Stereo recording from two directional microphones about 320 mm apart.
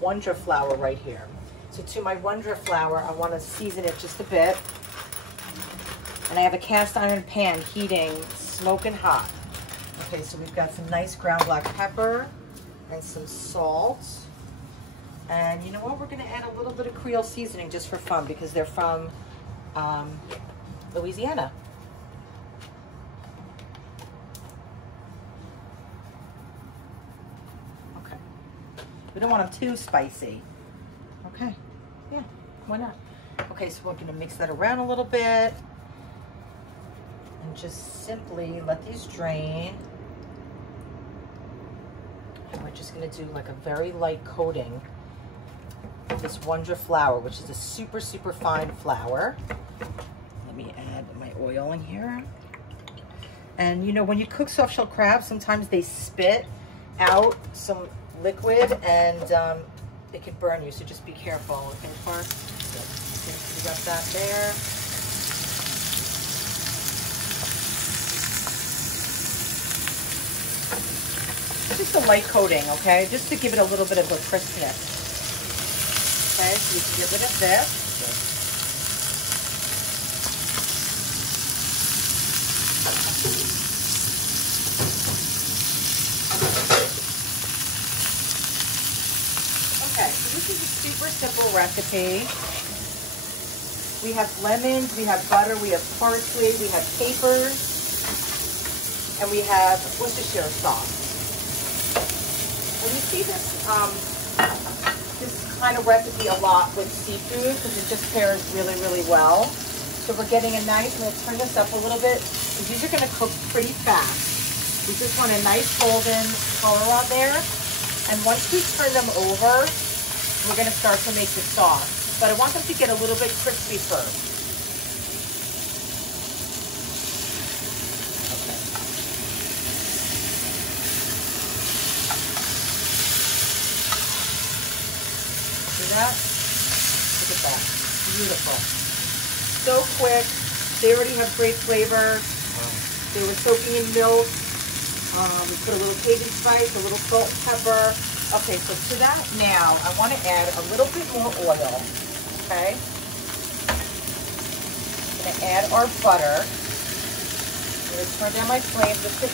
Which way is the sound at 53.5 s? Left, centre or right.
Left.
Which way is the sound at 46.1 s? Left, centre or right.
Centre.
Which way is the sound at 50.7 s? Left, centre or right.
Left.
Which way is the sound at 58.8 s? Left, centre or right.
Left.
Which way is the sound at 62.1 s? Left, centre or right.
Centre.